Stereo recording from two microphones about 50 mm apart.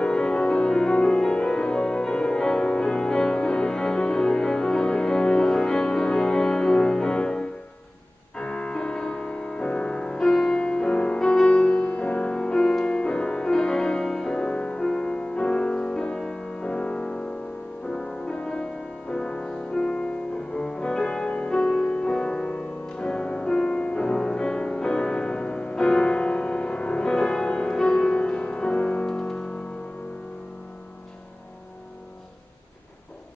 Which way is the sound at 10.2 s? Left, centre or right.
Centre.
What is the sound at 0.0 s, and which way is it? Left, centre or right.
Music, centre.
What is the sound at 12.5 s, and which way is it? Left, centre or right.
Music, centre.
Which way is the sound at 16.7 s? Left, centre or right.
Centre.